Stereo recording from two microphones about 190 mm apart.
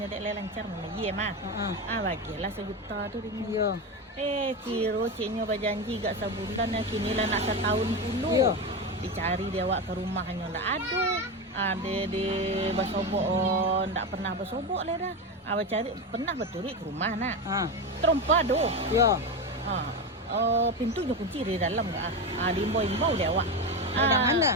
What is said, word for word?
Dek lancar mana ye mah. Ah bagilah sejuta tu ringgit. Yo. Eh kiro ciknya berjanji gak sebulan ya kini lah nak setahun puluh. Yo. Dicari dia awak ke rumahnya ndak ada. Ah de de bersobok oh, ndak pernah bersobok le dah. Ah cari pernah betul ke rumah nak. Ah. Trompado. Yo. Ah. Oh pintunya kunci di dalam gak. Ah diimbau-imbau dia awak. Ah. Mana?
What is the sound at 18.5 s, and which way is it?
Speech, 30° right (ahead or behind).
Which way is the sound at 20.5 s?
35° right (ahead or behind).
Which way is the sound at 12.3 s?
30° right (ahead or behind).